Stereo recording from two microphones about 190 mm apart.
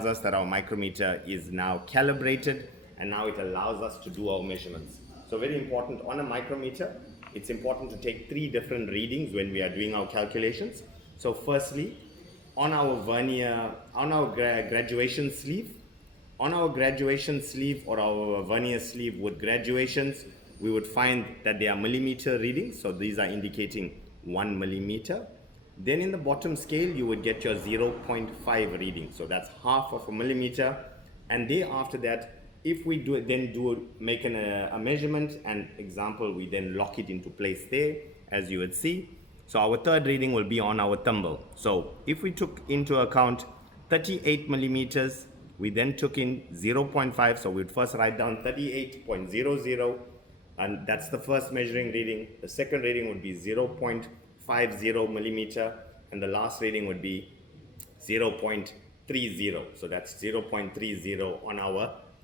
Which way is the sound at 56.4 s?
25° right (ahead or behind).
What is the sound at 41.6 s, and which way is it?
A man's voice, 30° right (ahead or behind).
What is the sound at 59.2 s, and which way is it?
A man's voice, 20° right (ahead or behind).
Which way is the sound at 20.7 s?
25° right (ahead or behind).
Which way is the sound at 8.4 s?
40° left (ahead or behind).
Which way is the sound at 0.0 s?
35° right (ahead or behind).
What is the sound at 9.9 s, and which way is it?
Speech, 25° right (ahead or behind).